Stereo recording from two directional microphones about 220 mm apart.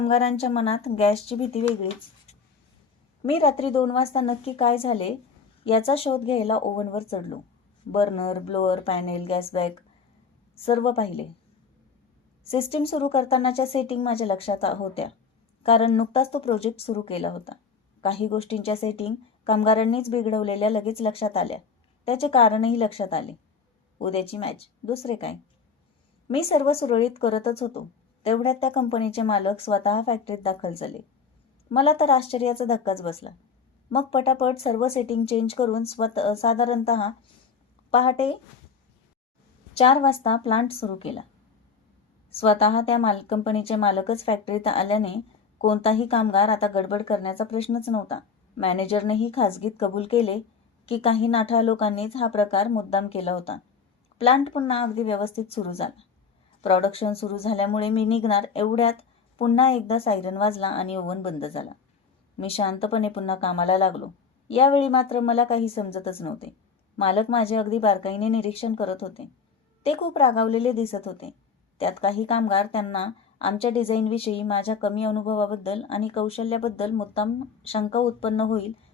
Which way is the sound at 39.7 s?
25° left (ahead or behind).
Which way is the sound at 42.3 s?
25° left (ahead or behind).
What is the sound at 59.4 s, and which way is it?
A woman's voice, 25° left (ahead or behind).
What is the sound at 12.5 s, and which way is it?
A woman's voice, 25° left (ahead or behind).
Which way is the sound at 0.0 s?
25° left (ahead or behind).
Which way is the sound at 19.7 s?
25° left (ahead or behind).